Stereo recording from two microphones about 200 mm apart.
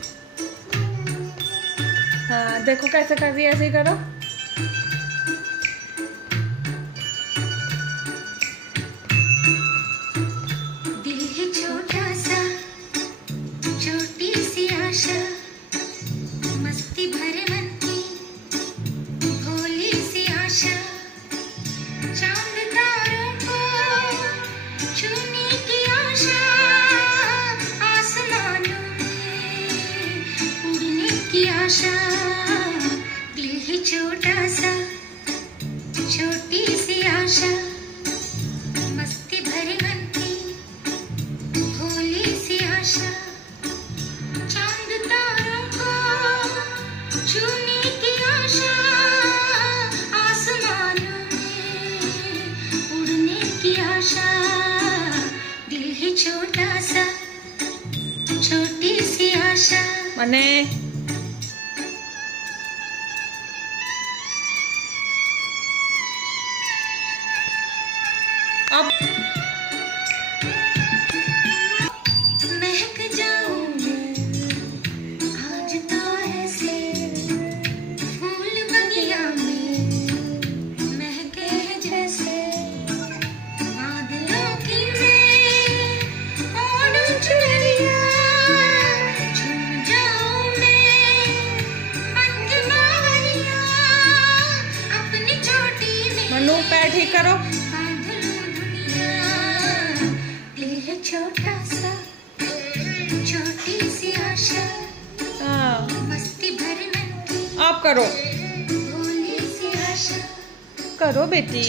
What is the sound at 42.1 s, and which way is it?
Music, 5° left (ahead or behind).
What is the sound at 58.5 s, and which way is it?
Music, 5° left (ahead or behind).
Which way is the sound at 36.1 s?
5° left (ahead or behind).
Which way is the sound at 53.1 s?
5° left (ahead or behind).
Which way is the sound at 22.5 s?
5° left (ahead or behind).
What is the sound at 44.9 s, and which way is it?
Music, 5° left (ahead or behind).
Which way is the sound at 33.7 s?
5° left (ahead or behind).